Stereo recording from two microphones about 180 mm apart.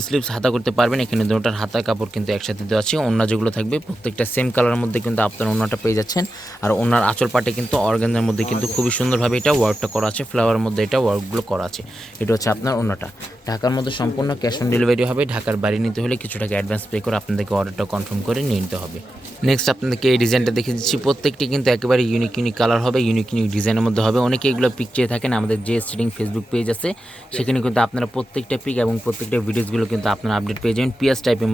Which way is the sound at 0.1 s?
5° left (ahead or behind).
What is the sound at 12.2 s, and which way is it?
Speech, 15° left (ahead or behind).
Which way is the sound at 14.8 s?
Centre (ahead or behind).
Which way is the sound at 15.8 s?
Centre (ahead or behind).